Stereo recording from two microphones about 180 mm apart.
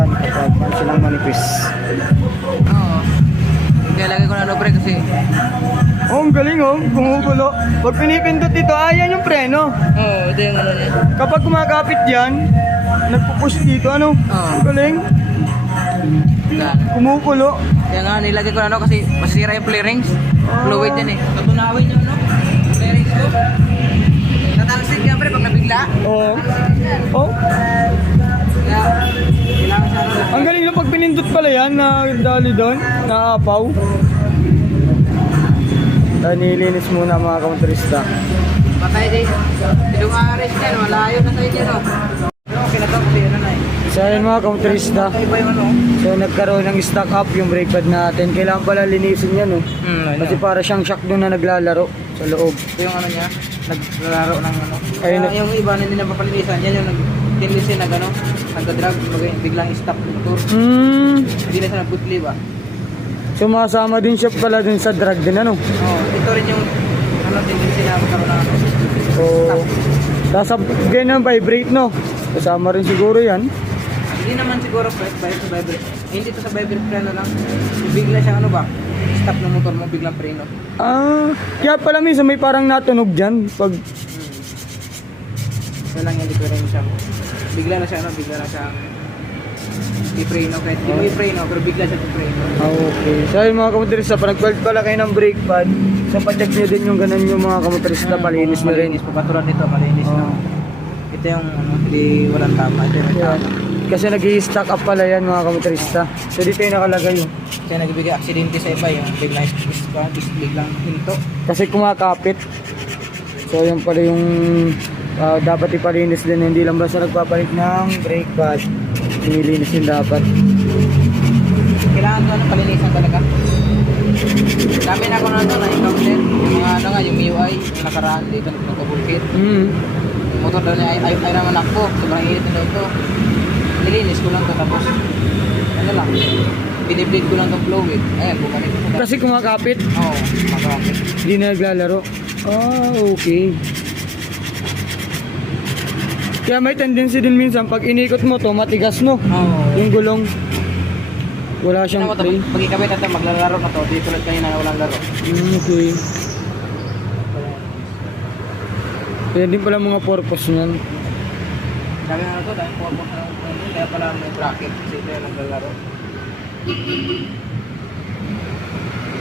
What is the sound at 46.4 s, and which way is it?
Speech, 5° right (ahead or behind).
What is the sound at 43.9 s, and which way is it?
Speech, centre (ahead or behind).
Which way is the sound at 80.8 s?
20° left (ahead or behind).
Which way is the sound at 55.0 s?
10° left (ahead or behind).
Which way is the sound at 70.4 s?
15° left (ahead or behind).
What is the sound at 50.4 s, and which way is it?
Speech, 10° right (ahead or behind).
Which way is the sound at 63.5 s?
15° left (ahead or behind).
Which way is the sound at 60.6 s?
25° left (ahead or behind).